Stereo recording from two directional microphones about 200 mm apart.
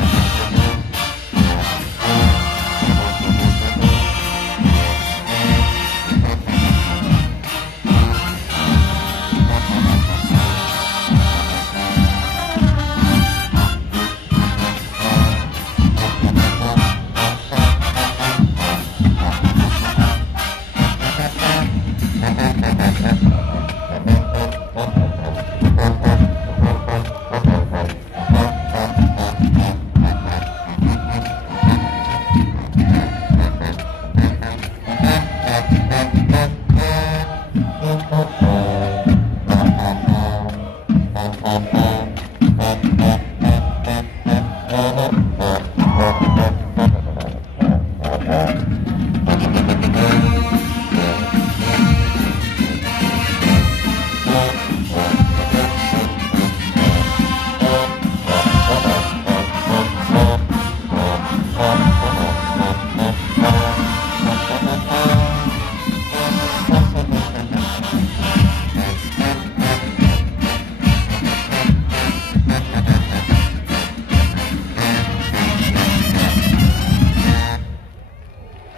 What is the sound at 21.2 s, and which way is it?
Music, 45° left (ahead or behind).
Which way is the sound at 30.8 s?
50° left (ahead or behind).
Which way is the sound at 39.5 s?
15° left (ahead or behind).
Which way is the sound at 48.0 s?
10° left (ahead or behind).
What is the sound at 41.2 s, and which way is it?
Music, 25° left (ahead or behind).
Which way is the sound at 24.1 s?
35° left (ahead or behind).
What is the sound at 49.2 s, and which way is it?
Music, 50° left (ahead or behind).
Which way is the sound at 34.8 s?
55° left (ahead or behind).